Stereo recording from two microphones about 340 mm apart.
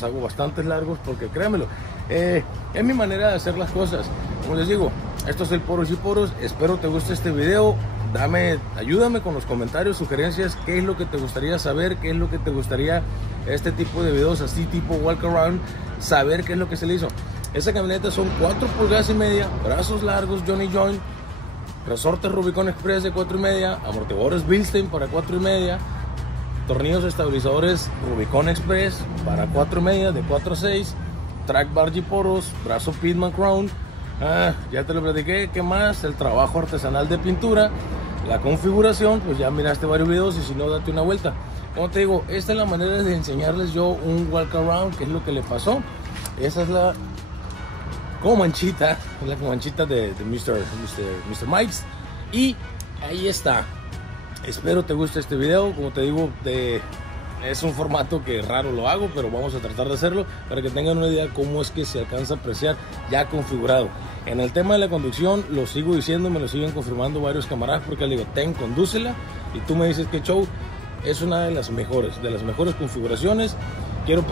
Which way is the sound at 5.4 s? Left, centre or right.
Centre.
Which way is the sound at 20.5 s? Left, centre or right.
Centre.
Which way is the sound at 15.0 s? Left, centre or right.
Centre.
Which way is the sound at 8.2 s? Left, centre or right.
Centre.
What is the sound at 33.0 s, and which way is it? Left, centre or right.
Speech, centre.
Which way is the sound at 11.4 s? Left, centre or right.
Centre.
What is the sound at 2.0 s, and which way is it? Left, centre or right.
Speech, centre.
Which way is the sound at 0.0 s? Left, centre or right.
Centre.